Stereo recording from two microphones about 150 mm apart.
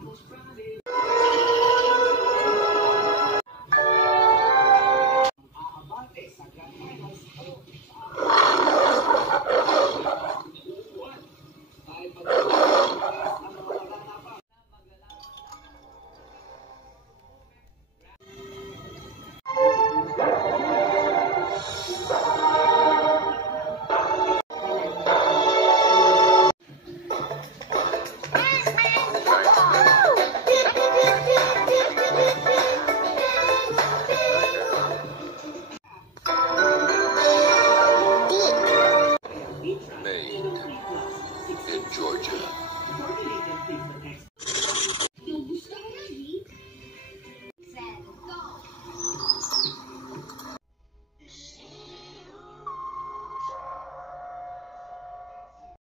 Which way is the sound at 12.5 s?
25° left (ahead or behind).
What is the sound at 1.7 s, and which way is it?
Music, 35° left (ahead or behind).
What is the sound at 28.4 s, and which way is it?
Music, 25° left (ahead or behind).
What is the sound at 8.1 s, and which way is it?
Roar, 25° left (ahead or behind).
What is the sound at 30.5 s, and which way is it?
Music, 25° left (ahead or behind).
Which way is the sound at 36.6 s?
25° left (ahead or behind).